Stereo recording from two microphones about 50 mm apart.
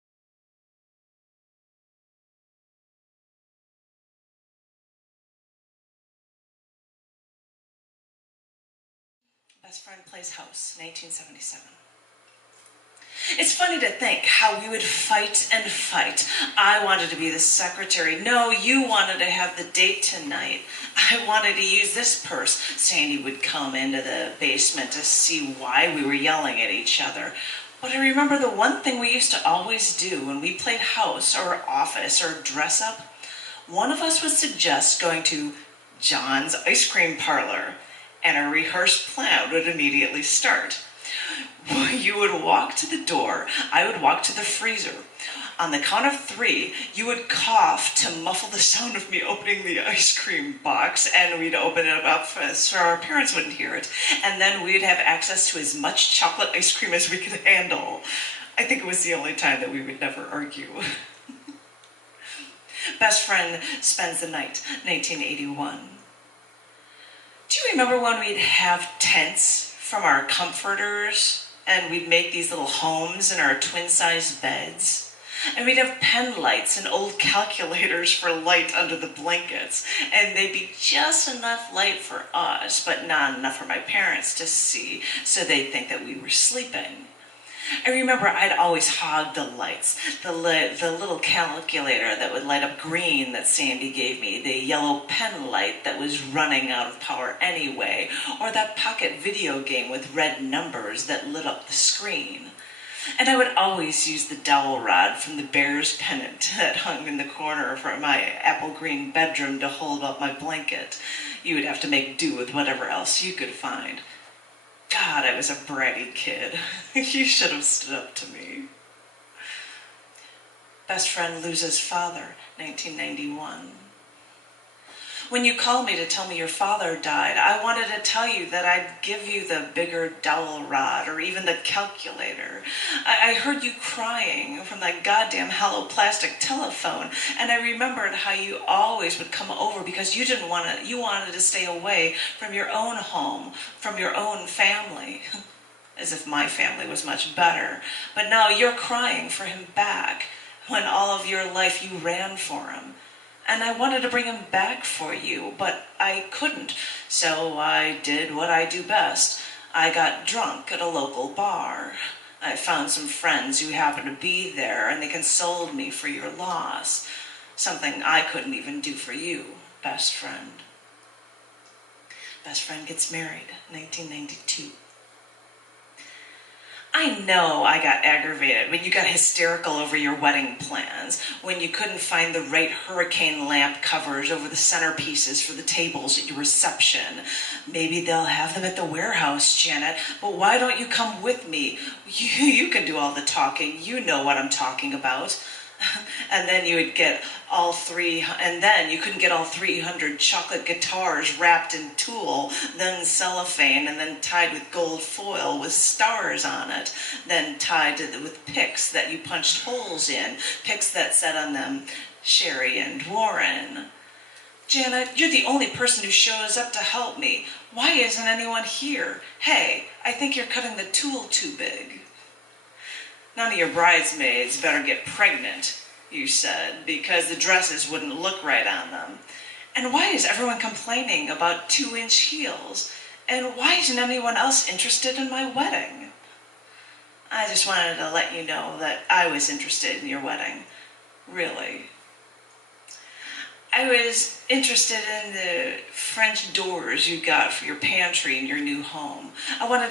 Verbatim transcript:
Best Friend Plays House, nineteen seventy-seven. It's funny to think how we would fight and fight. I wanted to be the secretary. No, you wanted to have the date tonight. I wanted to use this purse. Sandy would come into the basement to see why we were yelling at each other. But I remember the one thing we used to always do when we played house or office or dress up. One of us would suggest going to John's ice cream parlor, and our rehearsed plan would immediately start. You would walk to the door, I would walk to the freezer. On the count of three, you would cough to muffle the sound of me opening the ice cream box, and we'd open it up so our parents wouldn't hear it. And then we'd have access to as much chocolate ice cream as we could handle. I think it was the only time that we would never argue. Best Friend Spends the Night, nineteen eighty-one. Do you remember when we'd have tents from our comforters and we'd make these little homes in our twin-sized beds? And we'd have pen lights and old calculators for light under the blankets, and they'd be just enough light for us, but not enough for my parents to see, so they'd think that we were sleeping. I remember I'd always hog the lights, the, li the little calculator that would light up green that Sandy gave me, the yellow pen light that was running out of power anyway, or that pocket video game with red numbers that lit up the screen. And I would always use the dowel rod from the bear's pennant that hung in the corner from my apple green bedroom to hold up my blanket. You would have to make do with whatever else you could find. God, I was a bratty kid. You should have stood up to me. Best Friend Loses Father, nineteen ninety-one. When you called me to tell me your father died, I wanted to tell you that I'd give you the bigger dowel rod or even the calculator. I, I heard you crying from that goddamn hollow plastic telephone, and I remembered how you always would come over because you didn't want to, you wanted to stay away from your own home, from your own family. As if my family was much better. But now you're crying for him back when all of your life you ran for him. And I wanted to bring him back for you, but I couldn't, so I did what I do best. I got drunk at a local bar. I found some friends who happened to be there, and they consoled me for your loss, something I couldn't even do for you, Best Friend. Best Friend Gets Married, nineteen ninety-two. I know I got aggravated when you got hysterical over your wedding plans, when you couldn't find the right hurricane lamp covers over the centerpieces for the tables at your reception. Maybe they'll have them at the warehouse, Janet, but why don't you come with me? You, you can do all the talking. You know what I'm talking about. And then you would get all three, and then you couldn't get all three hundred chocolate guitars wrapped in tulle, then cellophane, and then tied with gold foil with stars on it, then tied to the, with picks that you punched holes in, picks that said on them, Sherry and Warren. Janet, you're the only person who shows up to help me. Why isn't anyone here? Hey, I think you're cutting the tulle too big. None of your bridesmaids better get pregnant, you said, because the dresses wouldn't look right on them. And why is everyone complaining about two-inch heels? And why isn't anyone else interested in my wedding? I just wanted to let you know that I was interested in your wedding. Really. I was interested in the French doors you got for your pantry in your new home. I wanted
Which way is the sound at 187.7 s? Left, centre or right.
Left.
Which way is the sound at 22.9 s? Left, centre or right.
Left.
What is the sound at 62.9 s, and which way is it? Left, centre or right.
Speech, left.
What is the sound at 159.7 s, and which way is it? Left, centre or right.
Speech, left.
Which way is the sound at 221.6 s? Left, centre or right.
Left.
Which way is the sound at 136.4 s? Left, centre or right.
Left.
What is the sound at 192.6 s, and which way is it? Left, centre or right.
Speech, left.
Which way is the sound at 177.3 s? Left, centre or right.
Left.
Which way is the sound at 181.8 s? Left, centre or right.
Left.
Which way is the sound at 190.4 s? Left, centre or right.
Left.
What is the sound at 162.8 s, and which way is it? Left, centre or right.
Speech, left.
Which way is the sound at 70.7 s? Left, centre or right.
Centre.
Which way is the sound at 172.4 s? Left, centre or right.
Left.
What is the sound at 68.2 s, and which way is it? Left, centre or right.
Speech, left.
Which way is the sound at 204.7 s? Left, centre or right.
Left.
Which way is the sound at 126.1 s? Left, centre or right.
Left.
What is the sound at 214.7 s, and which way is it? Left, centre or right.
Speech, left.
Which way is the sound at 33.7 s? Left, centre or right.
Left.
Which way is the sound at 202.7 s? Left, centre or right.
Left.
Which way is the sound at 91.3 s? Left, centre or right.
Left.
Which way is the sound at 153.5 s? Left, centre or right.
Left.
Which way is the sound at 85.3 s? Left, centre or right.
Left.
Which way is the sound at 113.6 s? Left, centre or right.
Left.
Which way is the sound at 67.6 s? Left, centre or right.
Left.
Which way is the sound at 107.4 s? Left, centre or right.
Centre.